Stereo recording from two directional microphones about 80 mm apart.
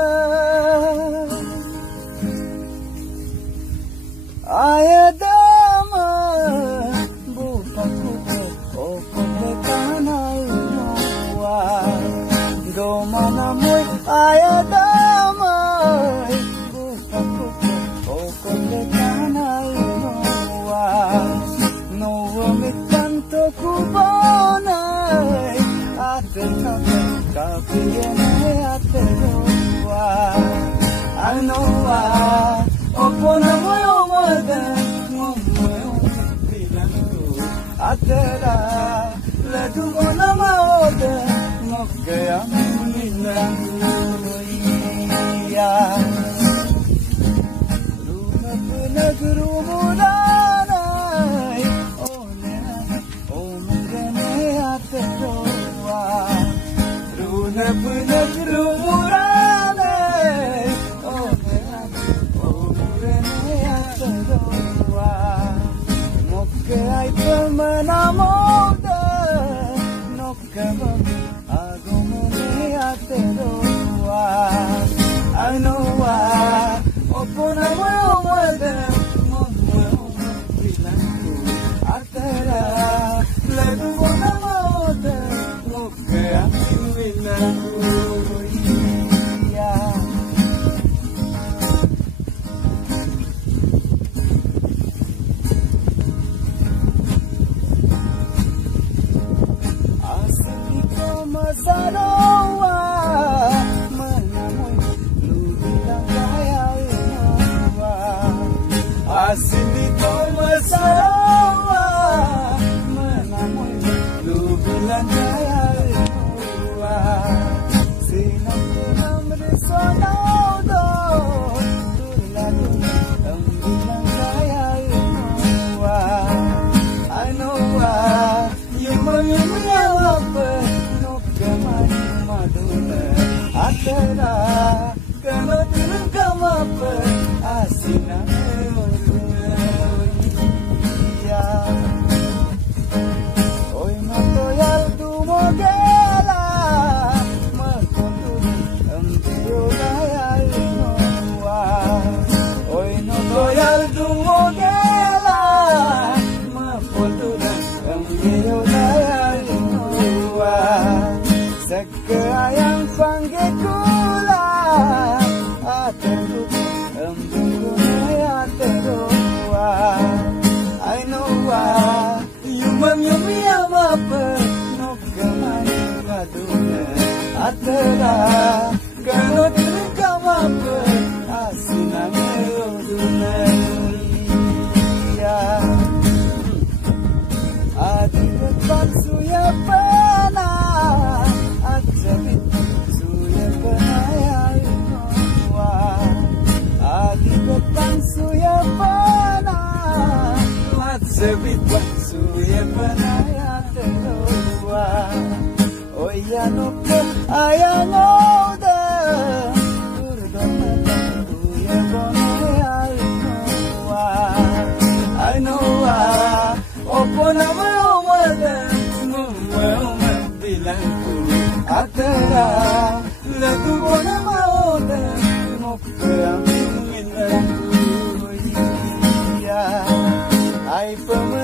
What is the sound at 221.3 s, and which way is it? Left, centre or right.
Music, right.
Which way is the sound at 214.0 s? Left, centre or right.
Right.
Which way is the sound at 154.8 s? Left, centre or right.
Right.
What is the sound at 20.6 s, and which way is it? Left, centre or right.
Music, right.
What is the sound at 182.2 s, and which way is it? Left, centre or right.
Music, right.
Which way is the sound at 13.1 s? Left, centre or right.
Right.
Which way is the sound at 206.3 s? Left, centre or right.
Right.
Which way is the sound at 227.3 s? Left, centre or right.
Right.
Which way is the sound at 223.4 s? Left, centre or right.
Right.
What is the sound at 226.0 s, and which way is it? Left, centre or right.
Music, right.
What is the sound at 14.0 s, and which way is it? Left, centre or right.
Music, right.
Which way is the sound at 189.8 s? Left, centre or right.
Right.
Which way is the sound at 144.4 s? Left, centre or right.
Right.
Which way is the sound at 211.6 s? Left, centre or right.
Right.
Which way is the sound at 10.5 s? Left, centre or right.
Right.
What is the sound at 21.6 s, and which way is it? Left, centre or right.
Music, right.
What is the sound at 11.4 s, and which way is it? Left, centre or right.
Music, right.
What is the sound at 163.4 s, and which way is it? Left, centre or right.
Music, right.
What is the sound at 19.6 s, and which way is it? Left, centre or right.
Music, right.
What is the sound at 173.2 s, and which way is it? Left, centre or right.
Music, right.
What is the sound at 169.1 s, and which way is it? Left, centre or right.
Music, right.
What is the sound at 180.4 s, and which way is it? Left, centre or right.
Music, right.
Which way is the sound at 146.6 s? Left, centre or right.
Right.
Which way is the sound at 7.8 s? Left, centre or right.
Right.